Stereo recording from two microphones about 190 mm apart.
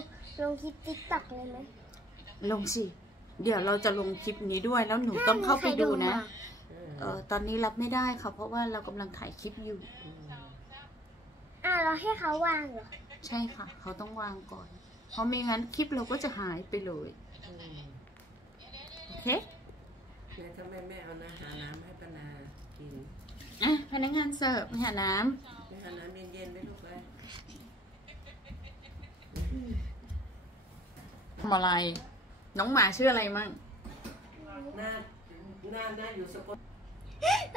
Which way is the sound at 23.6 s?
25° left (ahead or behind).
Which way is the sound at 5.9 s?
20° left (ahead or behind).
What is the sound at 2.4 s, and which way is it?
Speech, 15° left (ahead or behind).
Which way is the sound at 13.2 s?
20° left (ahead or behind).